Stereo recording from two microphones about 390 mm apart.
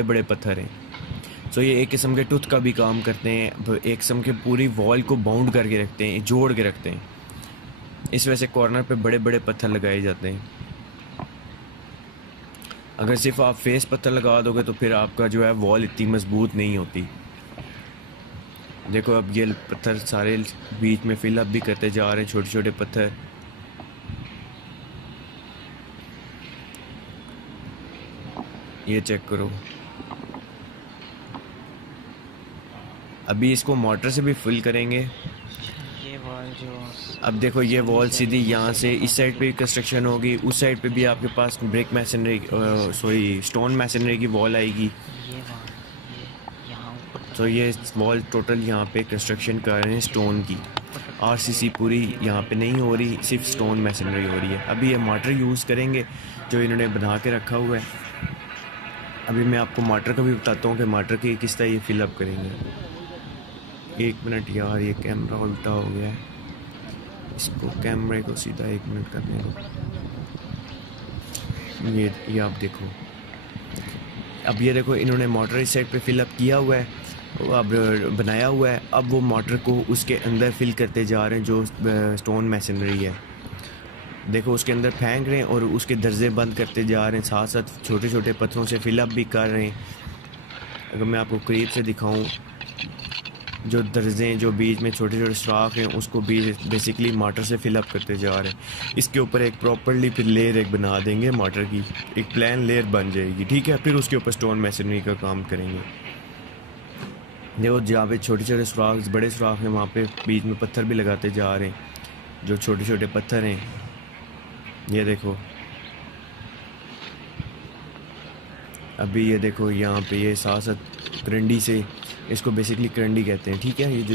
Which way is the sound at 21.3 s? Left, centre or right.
Right.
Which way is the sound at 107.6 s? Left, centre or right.
Centre.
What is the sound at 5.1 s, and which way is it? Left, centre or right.
Speech, right.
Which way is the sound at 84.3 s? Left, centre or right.
Centre.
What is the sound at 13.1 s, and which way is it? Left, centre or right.
Speech, centre.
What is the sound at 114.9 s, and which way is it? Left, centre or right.
Speech, centre.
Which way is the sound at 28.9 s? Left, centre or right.
Right.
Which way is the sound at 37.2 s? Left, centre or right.
Right.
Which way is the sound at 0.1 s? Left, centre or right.
Right.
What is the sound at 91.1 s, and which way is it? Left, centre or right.
Speech, centre.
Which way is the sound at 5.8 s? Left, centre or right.
Right.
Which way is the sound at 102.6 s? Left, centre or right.
Centre.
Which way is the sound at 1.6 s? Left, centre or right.
Right.